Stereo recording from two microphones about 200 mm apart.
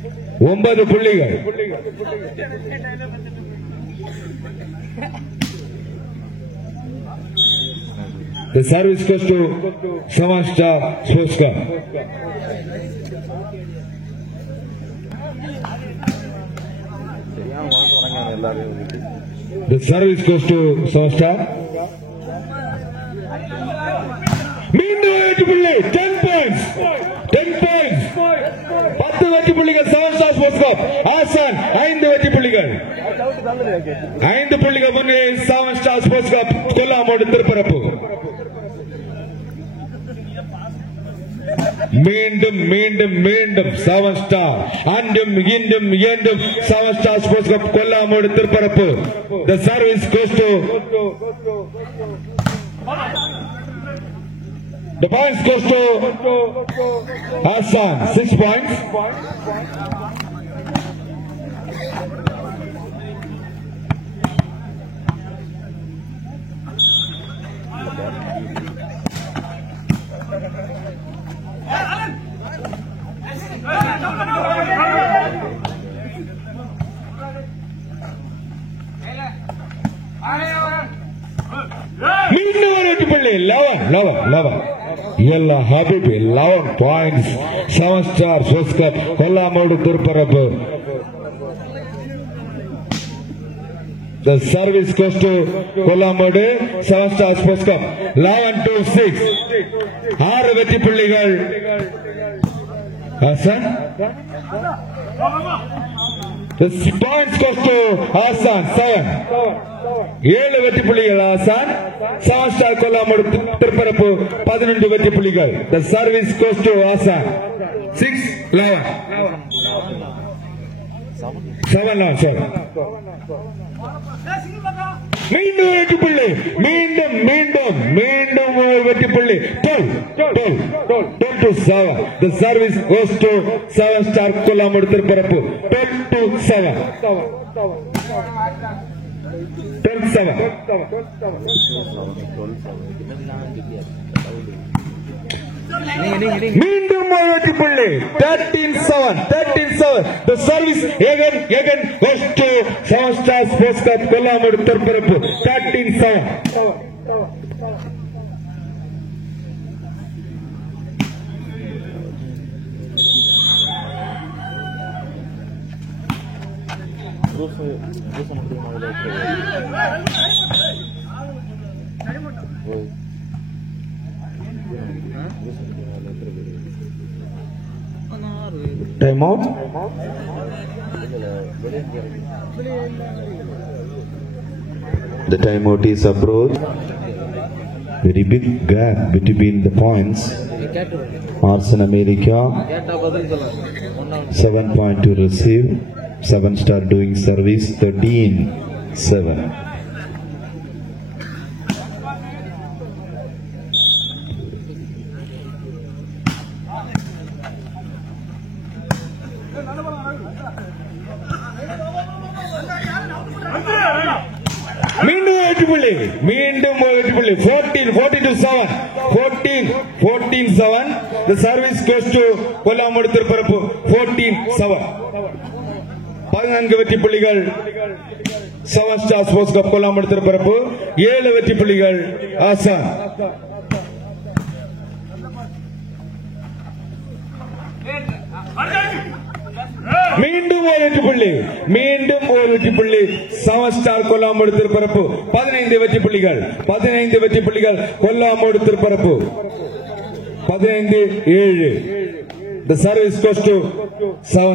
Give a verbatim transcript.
ஒன்பது புள்ளிகள். The service goes to Saman Star Sports Club. The service goes to Saman Star. மீண்டும் எட்டு புள்ளி. ten points. ten points. பத்து வெற்றி புள்ளிகள் Saman Star Sports Club. ஆசான் ஐந்து வெற்றி புள்ளிகள். ஐந்து புள்ளிகள் முன்னே Saman Star Sports Club கொல்லாமோடு Thirparappu. மீண்டும் மீண்டும் மீண்டும் Saman Star அன்றும் இன்றும் என்றும் Saman Star Sports Club கொல்லாமோடு Thirparappu. The service goes to the points goes to Hassan, six points. eleven, eleven, eleven. Yella Habibi, eleven points. Saman Star Sports Club, Kollamodu Thiruparapu. The service goes to Kollamodu, Saman Star Sports Club. eleven to six. ஆறு வெற்றி புள்ளிகள். Hassan. The points goes to Hassan, seven. ஏழு வெற்றி புள்ளிகள் Hassan. Saman Star Kollamodu Thiruparapu பதினொன்று வெற்றி புள்ளிகள். The service goes to Hassan. six eleven. seven eleven, sorry. மீண்டும் வெற்றி புள்ளி. மீண்டும் மீண்டும் மீண்டும் வெற்றி புள்ளி. twelve twelve to seven. The service goes to Saman Star Kollamodu Thiruparapu. twelve to seven. twelve seven. மீண்டும் வெற்றி புள்ளி. thirteen seven. thirteen seven. The service again again goes to Saman Star Sports Club Kollamodu Thiruparapu. thirteen seven. Time out. The timeout is approached. Very big gap between the points. Arsenal America seven point to receive. Seven Star doing service thirteen seven. மீண்டும் வெற்றி புள்ளி. fourteen fourteen to seven. fourteen fourteen seven. The service goes to Kollamodu Thiruparapu. fourteen seven. பதினான்கு வெற்றி புள்ளிகள் Saman Star Sports Club Kollamodu Thiruparapu. ஏழு வெற்றி புள்ளிகள் Hassan. மீண்டும் ஒரு வெற்றி புள்ளி. மீண்டும் ஒரு வெற்றி புள்ளி Saman Star Kollamodu Thiruparapu. பதினைந்து வெற்றி புள்ளிகள். பதினைந்து வெற்றி புள்ளிகள் Kollamodu Thiruparapu. பதினைந்து ஏழு. The service goes to Saman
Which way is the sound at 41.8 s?
35° left (ahead or behind).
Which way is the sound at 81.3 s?
Centre (ahead or behind).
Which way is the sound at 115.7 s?
30° left (ahead or behind).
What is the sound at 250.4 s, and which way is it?
A man's voice, 35° left (ahead or behind).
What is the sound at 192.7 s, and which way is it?
A man's voice, 50° right (ahead or behind).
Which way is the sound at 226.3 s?
40° left (ahead or behind).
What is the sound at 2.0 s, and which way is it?
Speech, 70° left (ahead or behind).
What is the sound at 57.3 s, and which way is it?
A man's voice, 30° left (ahead or behind).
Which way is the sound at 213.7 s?
10° left (ahead or behind).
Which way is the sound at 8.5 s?
35° left (ahead or behind).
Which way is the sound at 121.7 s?
45° left (ahead or behind).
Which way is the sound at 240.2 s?
35° left (ahead or behind).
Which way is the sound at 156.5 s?
45° left (ahead or behind).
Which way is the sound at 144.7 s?
5° left (ahead or behind).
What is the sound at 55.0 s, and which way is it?
A man's voice, 30° left (ahead or behind).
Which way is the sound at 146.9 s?
15° right (ahead or behind).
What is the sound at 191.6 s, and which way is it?
Speech, 30° left (ahead or behind).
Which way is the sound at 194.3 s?
35° left (ahead or behind).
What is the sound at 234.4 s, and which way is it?
Basketball bounce, 5° left (ahead or behind).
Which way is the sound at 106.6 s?
30° left (ahead or behind).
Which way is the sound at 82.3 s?
35° left (ahead or behind).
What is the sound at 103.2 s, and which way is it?
A man's voice, 35° left (ahead or behind).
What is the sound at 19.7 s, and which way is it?
A man's voice, 35° left (ahead or behind).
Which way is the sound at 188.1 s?
35° left (ahead or behind).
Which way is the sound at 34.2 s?
35° left (ahead or behind).